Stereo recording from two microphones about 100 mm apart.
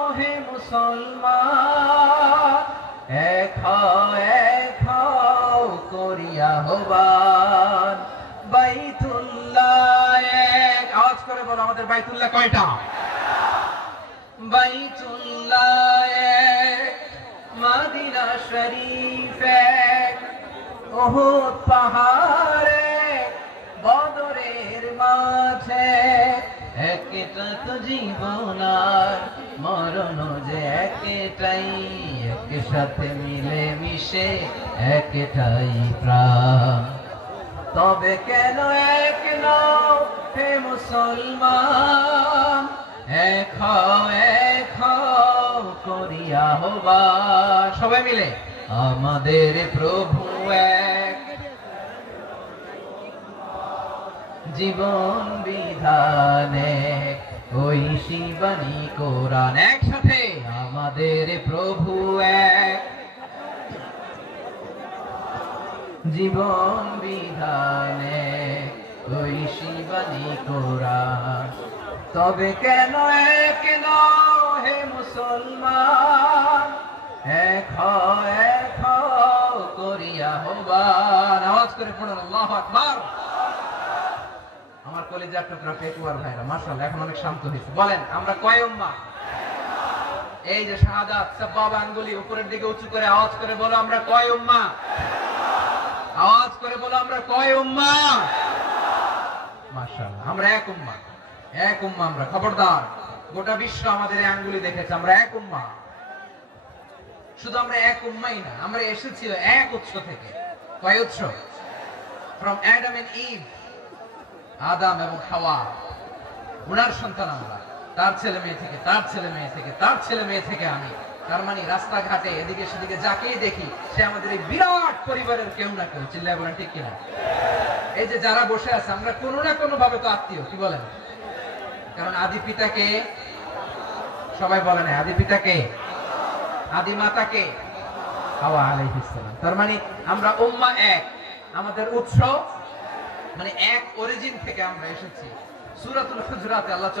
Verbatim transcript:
হে মুসলমান এক হও এক হও করিয়া হবান বাইতুল্লাহ এক আওয়াজ করে বলো আমাদের বাইতুল্লাহ কয়টা বাইতুল্লাহ এক মদিনা শরীফ এক উহুদ পাহাড়ে বদরের মাঠে একটা তো জীবন আর মরণ যে একটাই একসাথে মিলে মিশে একটাই প্রাণ তবে কেন এক নও হে মুসলমান এক হও এক হও করিয়া হবান সবাই মিলে আমাদের প্রভু এক জীবন বিধানে ঐশী বাণী কোরআন একসাথে আমাদের প্রভু এক জীবন বিধানে ঐশী বাণী কোরআন তবে কেন এক নও হে মুসলমান এক হও এক হও করিয়া হবান আওয়াজ করে পড়ুন আল্লাহু আকবার আমার কলিজার টুকরা পেকুয়ার ভাইরা মাশাআল্লাহ এখন অনেক শান্ত হয়েছে বলেন আমরা কয় উম্মাহ এই যে শাহাদাত সাবাব আঙ্গুলি উপরের দিকে উঁচু করে আওয়াজ করে বলো আমরা কয় উম্মাহ আওয়াজ করে বলো আমরা কয় উম্মাহ মাশাআল্লাহ আমরা এক উম্মাহ এক উম্মাহ আমরা খবরদার গোটা বিশ্ব আমাদের এই আঙ্গুলি দেখেছে আমরা এক উম্মাহ শুধু আমরা এক উম্মাহই না আমরা এসেছি এক উৎস থেকে কয় উৎস from Adam and Eve আদম এবং হাওয়া উনার সন্তান আমরা তার ছেলে মেয়ে থেকে তার ছেলে মেয়ে থেকে তার ছেলে মেয়ে থেকে আমি তার মানে রাস্তাঘাটে এদিকে সেদিকে যাকেই দেখি সে আমাদের এই বিরাট পরিবারের কেউ না কেউ চিল্লায় বলেন ঠিক কিনা এই যে যারা বসে আছে আমরা কোনো না কোনো ভাবে তো আত্মীয় কি বলেন কারণ আদি পিতাকে সবাই বলেন আদি পিতাকে আদি মাতাকে হাওয়া আলাইহিস সালাম তার মানে আমরা উম্মাহ এক আমাদের উৎস মানে এক অরিজিন থেকে আমরা এসেছি সূরাতুল হুজুরাতে আল্লাহ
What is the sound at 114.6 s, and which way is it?
A man's voice, 40° left (ahead or behind).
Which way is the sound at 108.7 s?
40° left (ahead or behind).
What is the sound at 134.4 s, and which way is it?
A man's voice, 40° left (ahead or behind).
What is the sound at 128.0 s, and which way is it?
A man's voice, 40° left (ahead or behind).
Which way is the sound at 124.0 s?
35° left (ahead or behind).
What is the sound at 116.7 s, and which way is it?
A man's voice, 40° left (ahead or behind).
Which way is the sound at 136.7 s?
40° left (ahead or behind).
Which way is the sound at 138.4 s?
35° left (ahead or behind).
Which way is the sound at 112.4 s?
40° left (ahead or behind).